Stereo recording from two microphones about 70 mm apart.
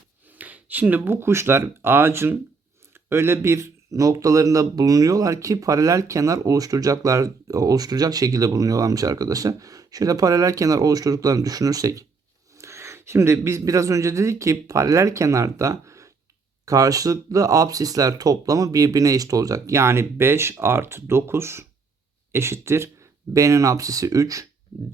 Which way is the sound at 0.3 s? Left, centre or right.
Right.